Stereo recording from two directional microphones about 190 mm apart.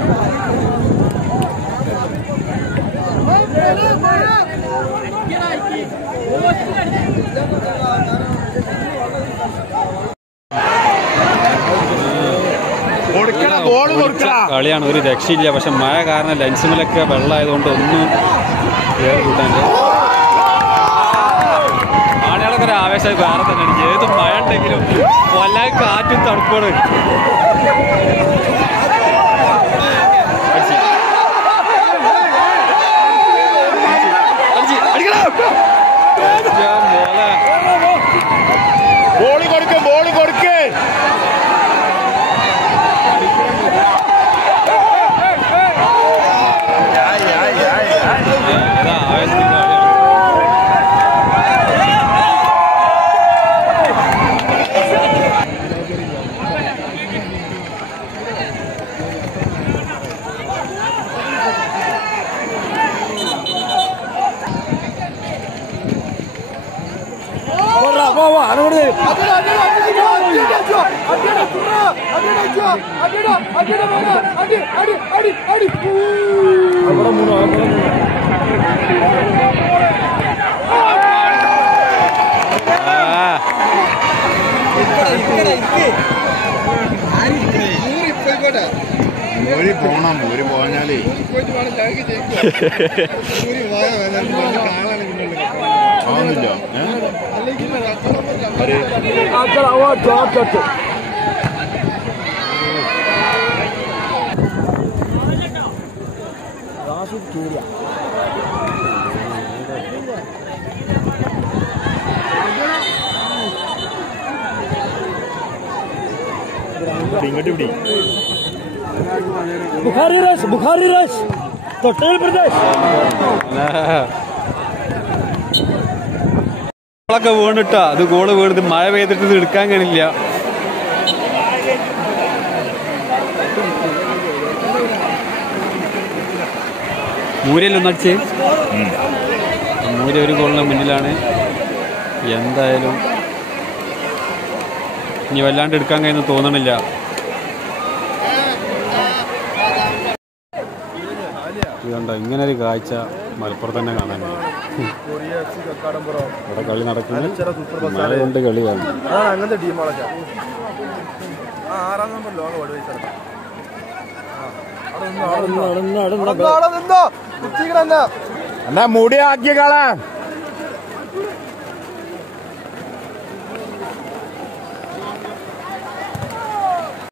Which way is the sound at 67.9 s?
20° left (ahead or behind).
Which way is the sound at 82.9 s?
5° left (ahead or behind).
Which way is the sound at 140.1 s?
5° left (ahead or behind).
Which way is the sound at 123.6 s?
Centre (ahead or behind).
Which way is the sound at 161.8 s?
5° right (ahead or behind).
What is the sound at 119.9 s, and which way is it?
A man's voice, 25° left (ahead or behind).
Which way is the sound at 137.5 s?
5° left (ahead or behind).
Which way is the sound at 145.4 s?
5° left (ahead or behind).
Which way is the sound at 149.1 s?
50° left (ahead or behind).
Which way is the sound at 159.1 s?
10° left (ahead or behind).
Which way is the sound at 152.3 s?
20° left (ahead or behind).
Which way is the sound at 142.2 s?
5° left (ahead or behind).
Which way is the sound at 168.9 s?
15° left (ahead or behind).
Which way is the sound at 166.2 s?
Centre (ahead or behind).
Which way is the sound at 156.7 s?
25° left (ahead or behind).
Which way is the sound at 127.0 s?
Centre (ahead or behind).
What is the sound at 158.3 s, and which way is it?
Speech, 25° left (ahead or behind).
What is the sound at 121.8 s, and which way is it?
Speech, 45° left (ahead or behind).